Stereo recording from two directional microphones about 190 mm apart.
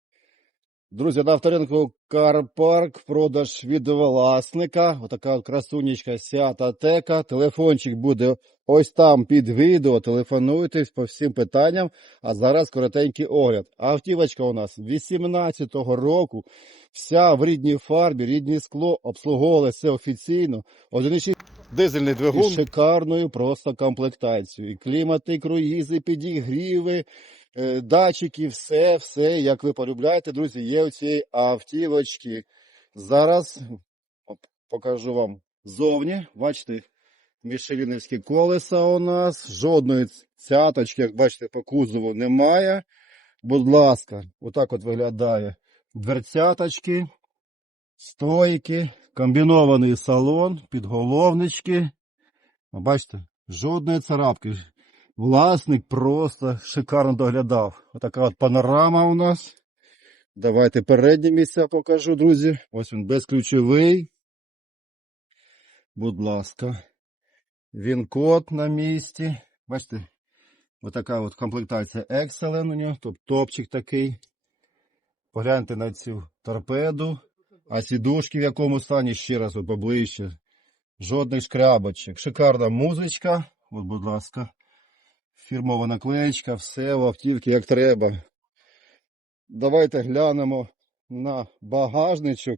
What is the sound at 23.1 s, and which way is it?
Speech, 25° right (ahead or behind).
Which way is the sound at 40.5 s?
30° right (ahead or behind).